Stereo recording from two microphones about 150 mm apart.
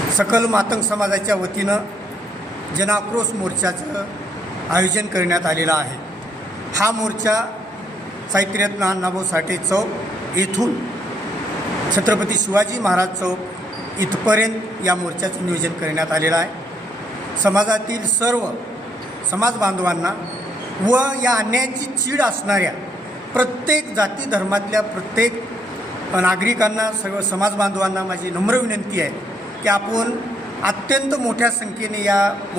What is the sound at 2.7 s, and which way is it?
A man's voice, 25° right (ahead or behind).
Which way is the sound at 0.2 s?
10° right (ahead or behind).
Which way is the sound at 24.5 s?
25° right (ahead or behind).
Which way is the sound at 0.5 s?
25° right (ahead or behind).